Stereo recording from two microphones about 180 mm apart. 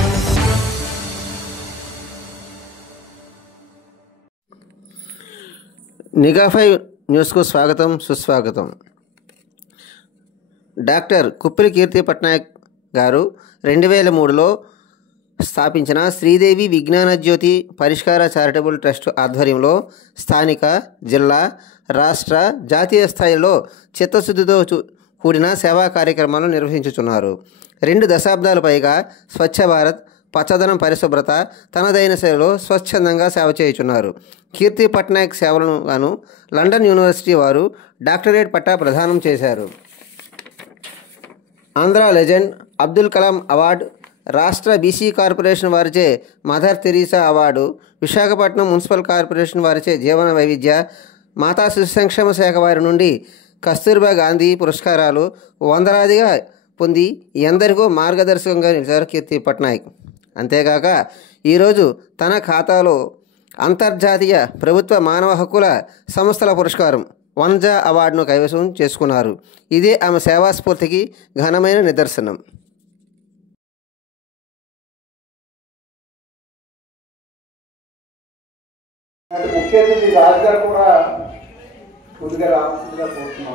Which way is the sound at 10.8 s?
50° left (ahead or behind).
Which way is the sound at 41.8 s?
45° left (ahead or behind).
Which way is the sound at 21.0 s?
45° left (ahead or behind).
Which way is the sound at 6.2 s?
50° left (ahead or behind).